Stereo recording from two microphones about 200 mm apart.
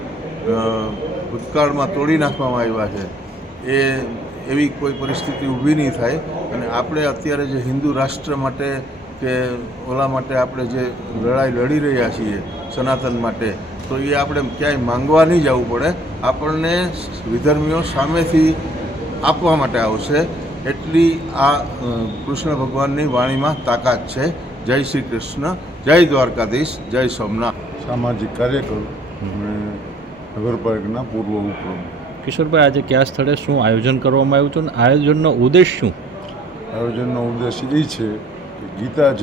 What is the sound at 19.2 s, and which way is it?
Speech, 5° right (ahead or behind).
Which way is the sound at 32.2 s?
65° right (ahead or behind).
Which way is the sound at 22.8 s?
5° right (ahead or behind).